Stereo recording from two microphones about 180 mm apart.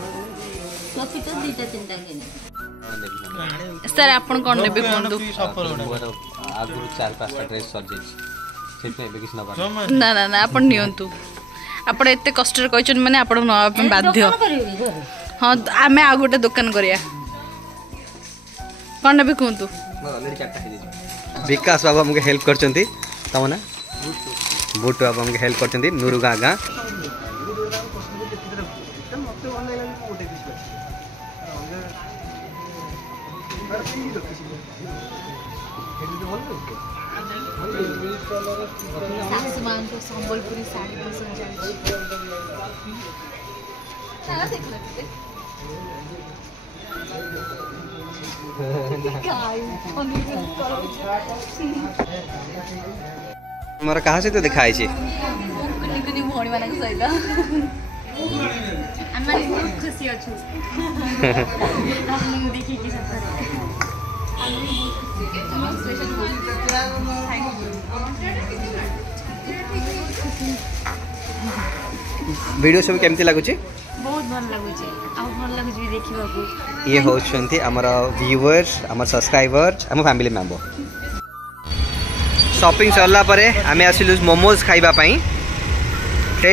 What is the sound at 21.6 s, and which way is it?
Speech, 5° left (ahead or behind).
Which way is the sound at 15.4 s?
Centre (ahead or behind).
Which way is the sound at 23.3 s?
20° left (ahead or behind).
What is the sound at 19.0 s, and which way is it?
Speech, centre (ahead or behind).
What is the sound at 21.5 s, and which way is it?
Speech, 5° left (ahead or behind).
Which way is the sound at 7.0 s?
25° left (ahead or behind).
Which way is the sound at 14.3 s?
45° right (ahead or behind).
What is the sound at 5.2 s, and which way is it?
A man's voice, 40° left (ahead or behind).